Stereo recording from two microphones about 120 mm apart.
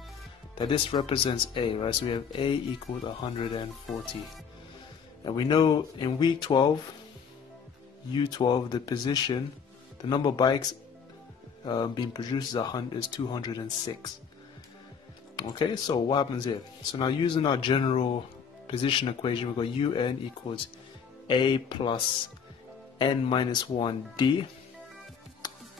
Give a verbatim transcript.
that this represents A, right? So we have A equaled one hundred forty. And we know in week twelve, U twelve, the position, the number of bikes uh, being produced is two hundred six. Okay, so what happens here? So now using our general position equation, we've got U N equals A plus N minus one D.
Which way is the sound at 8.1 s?
40° left (ahead or behind).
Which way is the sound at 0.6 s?
45° left (ahead or behind).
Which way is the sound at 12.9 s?
35° left (ahead or behind).